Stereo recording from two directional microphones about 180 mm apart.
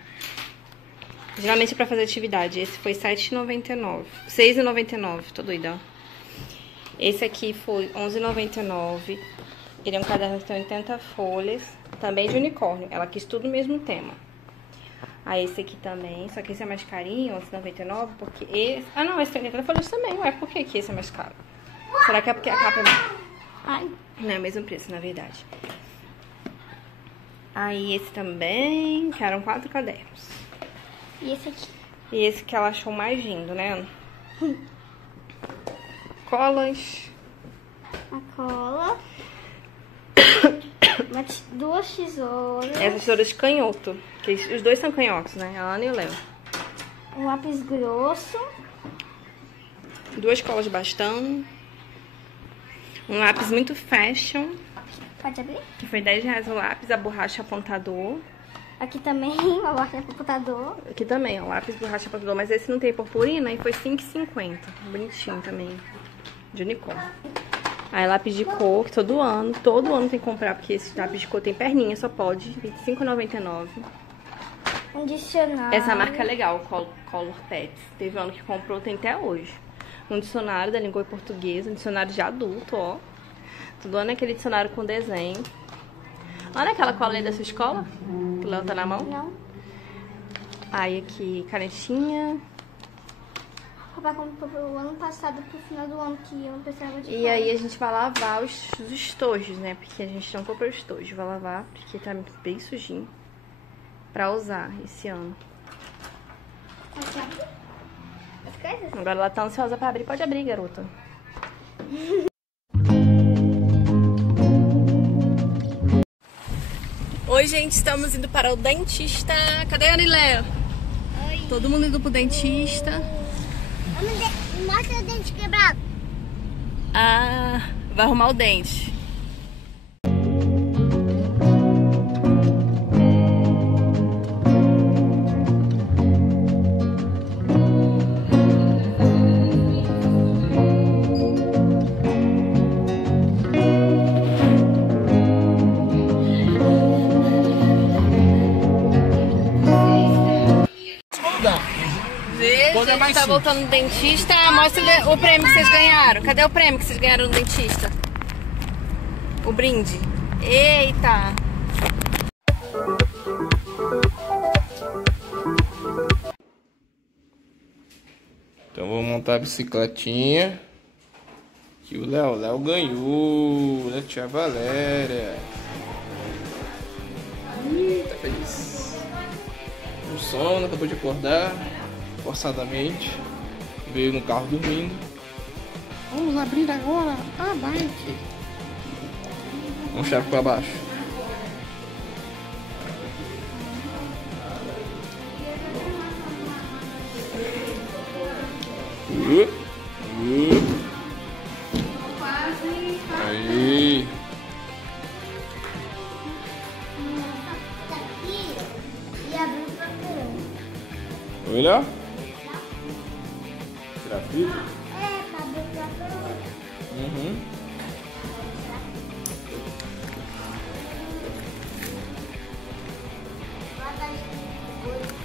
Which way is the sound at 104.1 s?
10° right (ahead or behind).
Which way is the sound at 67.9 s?
Centre (ahead or behind).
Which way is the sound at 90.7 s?
5° right (ahead or behind).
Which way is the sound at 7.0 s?
Centre (ahead or behind).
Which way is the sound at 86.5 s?
5° right (ahead or behind).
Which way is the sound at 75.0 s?
30° left (ahead or behind).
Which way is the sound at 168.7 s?
10° right (ahead or behind).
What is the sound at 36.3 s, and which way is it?
Speech, 5° right (ahead or behind).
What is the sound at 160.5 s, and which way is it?
Speech, 25° left (ahead or behind).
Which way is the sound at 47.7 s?
10° left (ahead or behind).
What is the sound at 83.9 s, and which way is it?
A woman's voice, 5° right (ahead or behind).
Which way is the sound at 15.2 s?
15° right (ahead or behind).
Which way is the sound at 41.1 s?
35° left (ahead or behind).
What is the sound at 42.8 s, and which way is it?
A woman's voice, 10° right (ahead or behind).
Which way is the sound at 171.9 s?
5° right (ahead or behind).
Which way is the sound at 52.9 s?
10° right (ahead or behind).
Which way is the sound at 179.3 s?
Centre (ahead or behind).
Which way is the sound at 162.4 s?
Centre (ahead or behind).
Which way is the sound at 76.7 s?
Centre (ahead or behind).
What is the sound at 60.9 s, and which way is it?
A woman's voice, 5° right (ahead or behind).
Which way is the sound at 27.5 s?
10° right (ahead or behind).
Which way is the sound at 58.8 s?
30° left (ahead or behind).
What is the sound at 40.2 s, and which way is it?
Cough, 10° right (ahead or behind).